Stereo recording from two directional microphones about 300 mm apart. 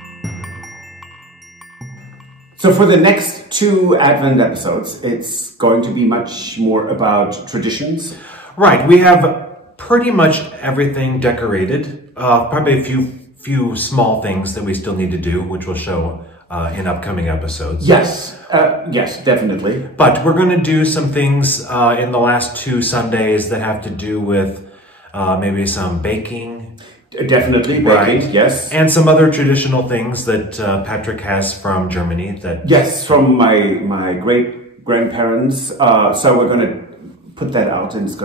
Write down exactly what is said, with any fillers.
So for the next two Advent episodes, it's going to be much more about traditions. Right, we have pretty much everything decorated. Uh, probably a few few small things that we still need to do, which we'll show uh, in upcoming episodes. Yes, uh, yes, definitely. But we're going to do some things uh, in the last two Sundays that have to do with uh, maybe some baking. Definitely baking, right. Yes. And some other traditional things that uh, Patrick has from Germany. That Yes, from my, my great grandparents. Uh, so we're going to put that out and it's going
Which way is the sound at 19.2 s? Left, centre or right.
Centre.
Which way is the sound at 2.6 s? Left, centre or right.
Centre.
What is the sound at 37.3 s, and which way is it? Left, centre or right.
Speech, centre.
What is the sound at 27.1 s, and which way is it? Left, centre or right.
Speech, centre.